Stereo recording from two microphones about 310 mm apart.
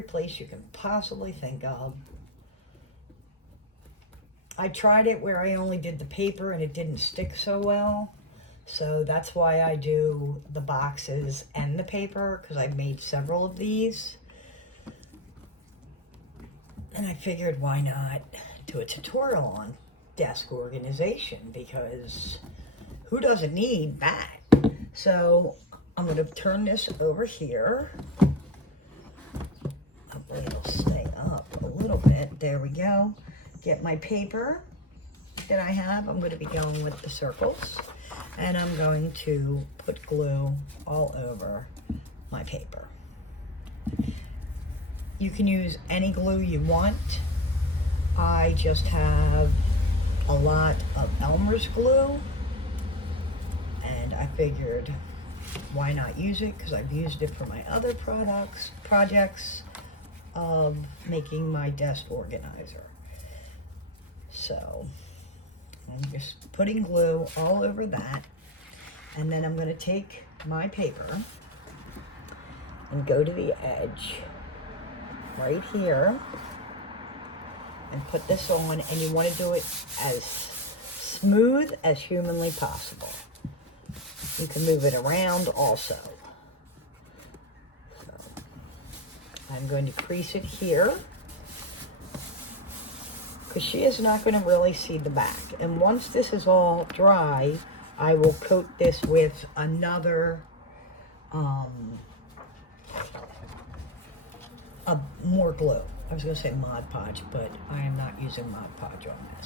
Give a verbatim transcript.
place you can possibly think of. I tried it where I only did the paper and it didn't stick so well. So that's why I do the boxes and the paper, because I've made several of these. And I figured, why not do a tutorial on desk organization, because who doesn't need that? So I'm going to turn this over here. Hopefully it'll stay up a little bit. There we go. Get my paper that I have. I'm going to be going with the circles. And I'm going to put glue all over my paper. You can use any glue you want. I just have a lot of Elmer's glue. And I figured, why not use it? Because I've used it for my other products, projects of making my desk organizer. So I'm just putting glue all over that. And then I'm going to take my paper and go to the edge right here and put this on. And you want to do it as smooth as humanly possible. You can move it around also. So I'm going to crease it here, because she is not going to really see the back. And once this is all dry, I will coat this with another, um, a more glue. I was going to say Mod Podge, but I am not using Mod Podge on this.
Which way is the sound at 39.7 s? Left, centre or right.
Left.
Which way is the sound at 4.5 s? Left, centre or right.
Left.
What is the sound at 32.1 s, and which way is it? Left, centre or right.
Speech, left.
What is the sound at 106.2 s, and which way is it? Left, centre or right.
Speech, left.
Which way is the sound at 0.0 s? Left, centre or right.
Left.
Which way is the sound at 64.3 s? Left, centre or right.
Left.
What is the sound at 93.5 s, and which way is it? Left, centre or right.
Speech, centre.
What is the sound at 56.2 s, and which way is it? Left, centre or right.
A woman's voice, left.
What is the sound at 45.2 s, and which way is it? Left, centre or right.
A woman's voice, left.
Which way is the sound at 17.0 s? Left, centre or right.
Left.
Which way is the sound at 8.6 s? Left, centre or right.
Left.